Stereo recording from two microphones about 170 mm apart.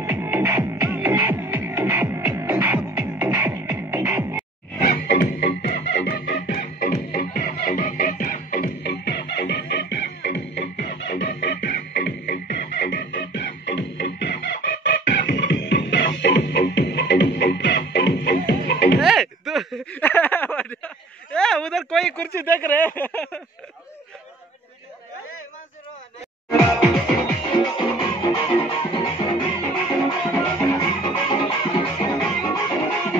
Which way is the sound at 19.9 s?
10° left (ahead or behind).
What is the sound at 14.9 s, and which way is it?
Music, 70° left (ahead or behind).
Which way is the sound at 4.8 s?
65° left (ahead or behind).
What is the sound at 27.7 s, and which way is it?
Music, 25° left (ahead or behind).